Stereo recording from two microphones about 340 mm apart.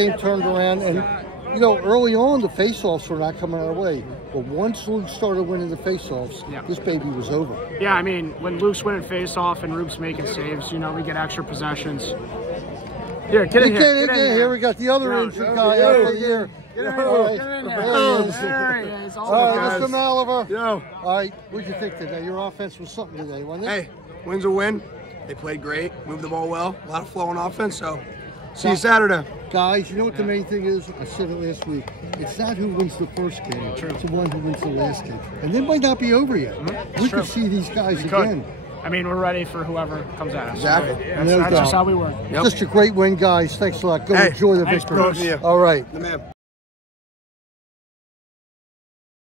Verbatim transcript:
Turned around, and you know, early on the face-offs were not coming our way, but once Luke started winning the face-offs, yeah. this baby was over. Yeah, I mean, when Luke's winning face-off and Rube's making saves, you know, we get extra possessions. Here, get in here. Get in, get in here. here. We got the other no, injured guy out for the year. Get in here. All right, get in there. There he is. All right, Mister Maliver. Yo. All right, what'd you think today? Your offense was something today, wasn't it? Hey, win's a win. They played great, moved the ball well, a lot of flow on offense, so see you Saturday. Guys, you know what the main thing is? I said it last week. It's not who wins the first game. It's the one who wins the last game. And it might not be over yet. Mm-hmm. We could see these guys we again. Could. I mean, we're ready for whoever comes at us. Exactly. So that's no that's just how we work. Yep. Just a great win, guys. Thanks a lot. Go hey, enjoy the victory. All right. The man.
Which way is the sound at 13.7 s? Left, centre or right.
Centre.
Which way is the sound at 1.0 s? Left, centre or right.
Right.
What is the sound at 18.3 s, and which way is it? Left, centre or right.
Speech, centre.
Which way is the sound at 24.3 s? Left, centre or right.
Centre.